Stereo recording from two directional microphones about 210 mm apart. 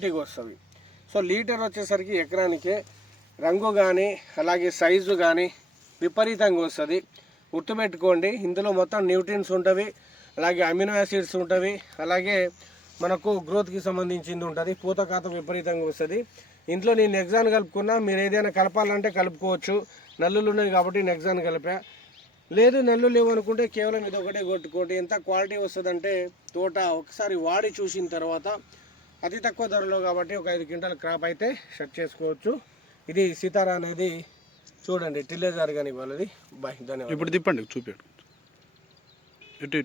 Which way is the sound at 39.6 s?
Centre (ahead or behind).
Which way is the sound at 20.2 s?
45° left (ahead or behind).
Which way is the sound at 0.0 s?
30° right (ahead or behind).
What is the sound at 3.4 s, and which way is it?
Speech, 10° right (ahead or behind).